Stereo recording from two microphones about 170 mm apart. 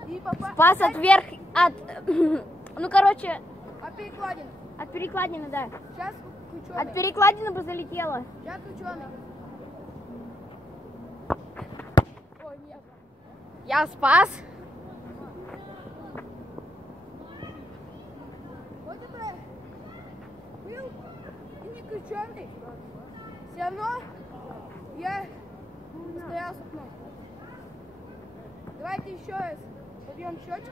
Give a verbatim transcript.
Спас от вверх, от, ну короче. От перекладины. От перекладины, да. Сейчас крученый. От перекладины бы залетела. Сейчас крученый. Ой, нет. Я спас. Вот это был и не крученый. Все равно я стоял с окном. Давайте еще раз подъем счетчик.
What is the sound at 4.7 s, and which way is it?
Speech, 15° left (ahead or behind).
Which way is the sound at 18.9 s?
20° right (ahead or behind).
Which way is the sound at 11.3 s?
5° left (ahead or behind).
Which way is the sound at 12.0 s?
25° left (ahead or behind).